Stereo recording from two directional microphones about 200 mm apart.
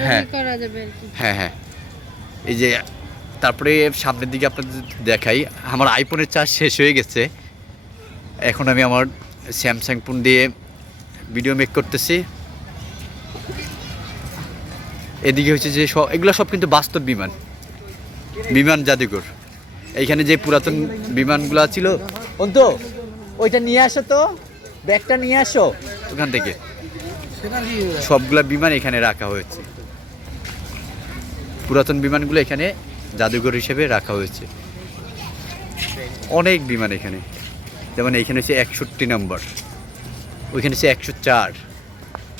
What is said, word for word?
হ্যাঁ করা যাবে আর কি। হ্যাঁ হ্যাঁ এই যে তারপরে সামনের দিকে আপনাদের দেখাই, আমার আইফোনের চার্জ শেষ হয়ে গেছে, এখন আমি আমার স্যামসাং ফোন দিয়ে ভিডিও মেক করতেছি। এদিকে হচ্ছে যে সব এগুলো সব কিন্তু বাস্তব বিমান, বিমান জাদুঘর। এইখানে যে পুরাতন বিমানগুলো ছিল, অন্ত ওইটা নিয়ে আসো তো, ব্যাগটা নিয়ে আসো ওখান থেকে, সবগুলা বিমান এখানে রাখা হয়েছে। পুরাতন বিমানগুলো এখানে জাদুঘর হিসেবে রাখা হয়েছে। অনেক বিমান এখানে, যেমন এইখানে হচ্ছে একষট্টি নম্বর, ওইখানে হচ্ছে একশো চার,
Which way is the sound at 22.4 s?
20° left (ahead or behind).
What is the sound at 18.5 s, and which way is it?
Speech, centre (ahead or behind).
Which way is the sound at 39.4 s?
30° left (ahead or behind).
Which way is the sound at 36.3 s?
5° left (ahead or behind).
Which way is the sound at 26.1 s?
5° left (ahead or behind).